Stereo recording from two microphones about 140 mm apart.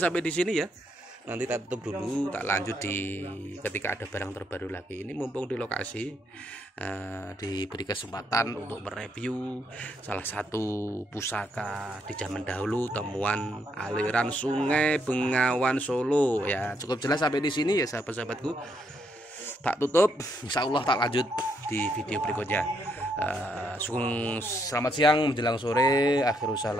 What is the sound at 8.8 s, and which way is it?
A man's voice, 5° left (ahead or behind).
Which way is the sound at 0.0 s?
10° left (ahead or behind).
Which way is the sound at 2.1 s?
15° left (ahead or behind).